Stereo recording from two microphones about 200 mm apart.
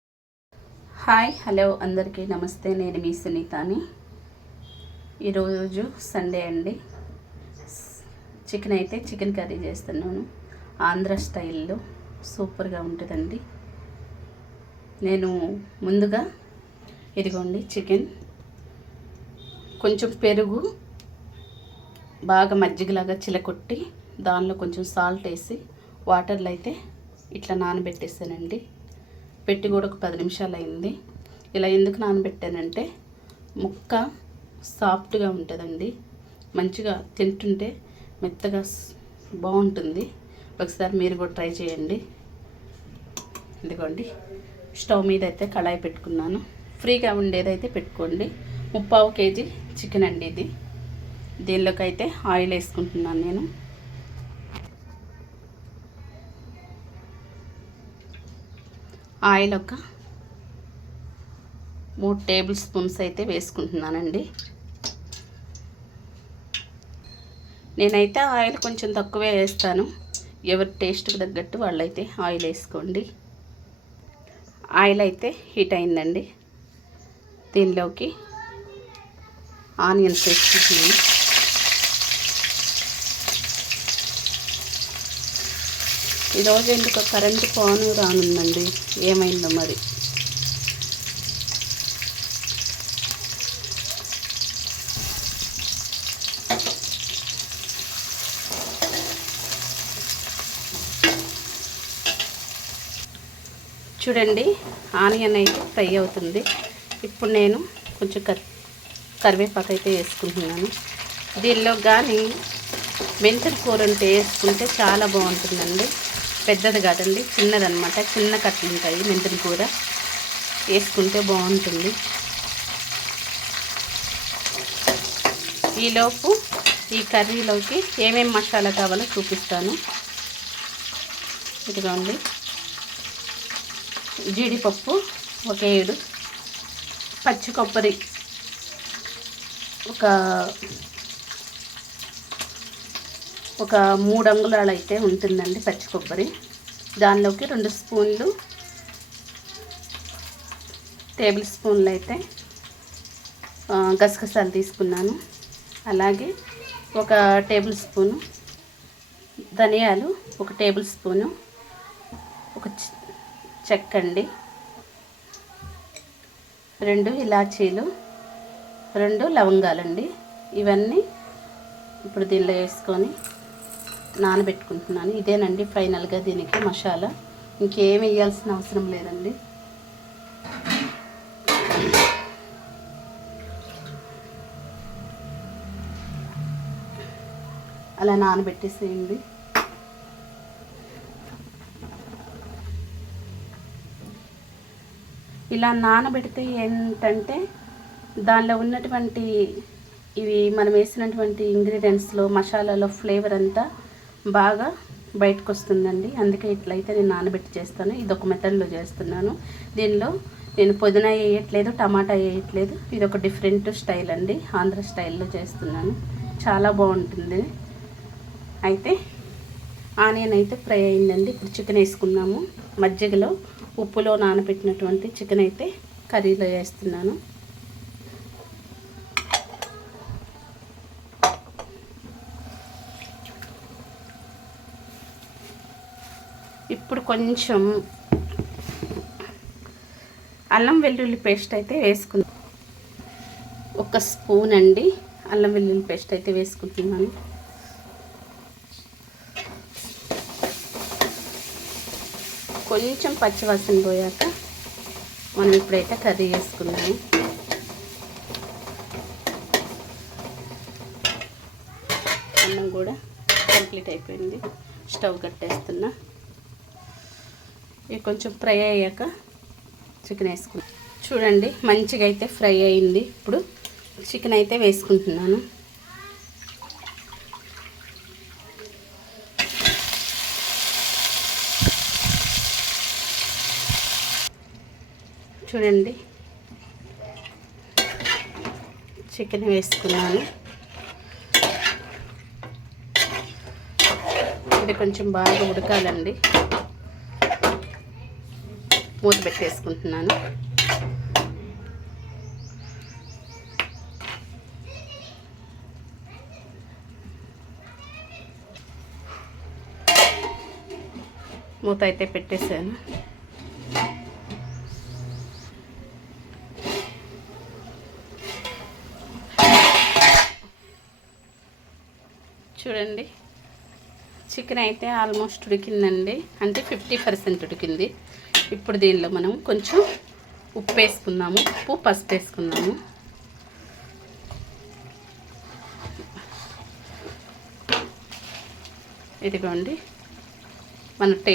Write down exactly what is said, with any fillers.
Hi hello అందరికీ నమస్తే. నేను మీ సునీతని. ఈరోజు సండే అండి. చికెన్ అయితే చికెన్ కర్రీ చేస్తున్నాను. ఆంధ్ర స్టైల్లో సూపర్గా ఉంటుందండి. నేను ముందుగా ఇదిగోండి చికెన్, కొంచెం పెరుగు బాగా మజ్జిగలాగా చిలకొట్టి దానిలో కొంచెం సాల్ట్ వేసి వాటర్లో అయితే ఇట్లా నానబెట్టేసానండి. పెట్టి కూడా ఒక పది నిమిషాలు అయింది. ఇలా ఎందుకు నానబెట్టానంటే ముక్క సాఫ్ట్గా ఉంటుందండి, మంచిగా తింటుంటే మెత్తగా బాగుంటుంది. ఒకసారి మీరు కూడా ట్రై చేయండి. ఇదిగోండి స్టవ్ మీద అయితే కళాయి పెట్టుకున్నాను. ఫ్రీగా ఉండేదైతే పెట్టుకోండి. ముప్పావు కేజీ చికెన్ అండి ఇది. దీనిలోకి అయితే ఆయిల్ వేసుకుంటున్నాను నేను. ఆయిల్ ఒక మూడు టేబుల్ స్పూన్స్ అయితే వేసుకుంటున్నానండి. నేనైతే ఆయిల్ కొంచెం తక్కువే వేస్తాను. ఎవరి టేస్ట్కి తగ్గట్టు వాళ్ళైతే ఆయిల్ వేసుకోండి. ఆయిల్ అయితే హీట్ అయిందండి. దీనిలోకి ఆనియన్స్ వేసుకుంటున్నాను. ఈరోజు ఎందుకు కరెంటు పోను రానుందండి, ఏమైందో మరి. చూడండి ఆనియన్ అయితే ఫ్రై అవుతుంది. ఇప్పుడు నేను కొంచెం కర్ కరివేపాకు అయితే వేసుకుంటున్నాను. దీనిలో కానీ మెంతుల కూర అంటే వేసుకుంటే చాలా బాగుంటుందండి. పెద్దది కాదండి, చిన్నదనమాట. చిన్న కట్టలు ఉంటాయి మెంతుల కూర, వేసుకుంటే బాగుంటుంది. ఈలోపు ఈ కర్రీలోకి ఏమేమి మసాలా కావాలో చూపిస్తాను. ఇదిగోండి జీడిపప్పు ఒక ఏడు, పచ్చి కొబ్బరి ఒక ఒక మూడు అంగుళాలు అయితే ఉంటుందండి పచ్చి కొబ్బరి. దానిలోకి రెండు స్పూన్లు టేబుల్ స్పూన్లు అయితే గసగసాలు తీసుకున్నాను. అలాగే ఒక టేబుల్ స్పూను ధనియాలు, ఒక టేబుల్ స్పూను ఒక చెక్క అండి, రెండు ఇలాచీలు, రెండు లవంగాలండి. ఇవన్నీ ఇప్పుడు దీనిలో వేసుకొని నానబెట్టుకుంటున్నాను. ఇదేనండి ఫైనల్గా దీనికి మసాలా. ఇంకేమి వేయాల్సిన అవసరం లేదండి. అలా నానబెట్టేసేయండి. ఇలా నానబెడితే ఏంటంటే దానిలో ఉన్నటువంటి ఇవి మనం వేసినటువంటి ఇంగ్రీడియంట్స్లో మసాలాలో ఫ్లేవర్ అంతా బాగా బయటకు వస్తుందండి. అందుకే ఇట్లయితే నేను నానబెట్టి చేస్తాను. ఇది ఒక మెథడ్లో చేస్తున్నాను. దీనిలో నేను పుదీనా వేయట్లేదు, టమాటా వేయట్లేదు. ఇది ఒక డిఫరెంట్ స్టైల్ అండి, ఆంధ్ర స్టైల్లో చేస్తున్నాను. చాలా బాగుంటుంది. అయితే ఆనియన్ అయితే ఫ్రై అయిందండి. ఇప్పుడు చికెన్ వేసుకున్నాము. మజ్జిగలో ఉప్పులో నానబెట్టినటువంటి చికెన్ అయితే కర్రీలో వేస్తున్నాను. ఇప్పుడు కొంచెం అల్లం వెల్లుల్లి పేస్ట్ అయితే వేసుకుందాం. ఒక స్పూన్ అండి అల్లం వెల్లుల్లి పేస్ట్ అయితే వేసుకుంటున్నాను. కొంచెం పచ్చివాసన పోయాక మనం ఇప్పుడైతే కర్రీ వేసుకున్నాము. అన్నం కూడా కంప్లీట్ అయిపోయింది. స్టవ్ కట్టేస్తున్నా. ఇవి కొంచెం ఫ్రై అయ్యాక చికెన్ వేసుకున్నాం. చూడండి మంచిగా అయితే ఫ్రై అయింది. ఇప్పుడు చికెన్ అయితే వేసుకుంటున్నాను. చూడండి చికెన్ వేసుకున్నాను. ఇది కొంచెం బాగా ఉడకాలండి. మూత పెట్టేసుకుంటున్నాను. మూత అయితే పెట్టేసాను. చూడండి చికెన్ అయితే ఆల్మోస్ట్ ఉడికిందండి. అంటే ఫిఫ్టీ పర్సెంట్ ఉడికింది. ఇప్పుడు దీనిలో మనం కొంచెం ఉప్పు వేసుకుందాము. ఉప్పు పసుపు వేసుకుందాము. ఇదిగోండి మన టే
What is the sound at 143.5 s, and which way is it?
Speech, centre (ahead or behind).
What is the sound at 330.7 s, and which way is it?
Speech, 5° right (ahead or behind).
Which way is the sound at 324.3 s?
10° right (ahead or behind).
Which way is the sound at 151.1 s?
Centre (ahead or behind).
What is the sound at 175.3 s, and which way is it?
Dishes, 5° right (ahead or behind).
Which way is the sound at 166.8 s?
Centre (ahead or behind).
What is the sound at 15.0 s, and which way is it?
A woman's voice, 10° right (ahead or behind).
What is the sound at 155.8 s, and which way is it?
Speech, centre (ahead or behind).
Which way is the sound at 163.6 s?
5° right (ahead or behind).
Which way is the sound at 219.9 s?
15° right (ahead or behind).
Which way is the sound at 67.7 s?
5° right (ahead or behind).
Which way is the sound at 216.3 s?
10° right (ahead or behind).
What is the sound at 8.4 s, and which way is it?
A woman's voice, 10° right (ahead or behind).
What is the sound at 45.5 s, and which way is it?
A woman's voice, 5° right (ahead or behind).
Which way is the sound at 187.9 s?
10° right (ahead or behind).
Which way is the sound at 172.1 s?
5° right (ahead or behind).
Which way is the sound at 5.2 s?
10° right (ahead or behind).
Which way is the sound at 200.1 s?
10° right (ahead or behind).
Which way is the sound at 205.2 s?
5° right (ahead or behind).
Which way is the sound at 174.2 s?
10° right (ahead or behind).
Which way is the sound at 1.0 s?
10° right (ahead or behind).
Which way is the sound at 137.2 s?
5° right (ahead or behind).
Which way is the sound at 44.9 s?
10° right (ahead or behind).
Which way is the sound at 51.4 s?
5° right (ahead or behind).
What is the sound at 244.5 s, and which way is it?
A woman's voice, 15° right (ahead or behind).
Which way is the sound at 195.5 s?
10° right (ahead or behind).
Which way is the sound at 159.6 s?
5° right (ahead or behind).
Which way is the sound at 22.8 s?
5° right (ahead or behind).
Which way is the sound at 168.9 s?
5° right (ahead or behind).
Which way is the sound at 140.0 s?
5° right (ahead or behind).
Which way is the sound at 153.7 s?
5° right (ahead or behind).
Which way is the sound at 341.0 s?
5° right (ahead or behind).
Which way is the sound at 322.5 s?
5° right (ahead or behind).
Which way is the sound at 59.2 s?
Centre (ahead or behind).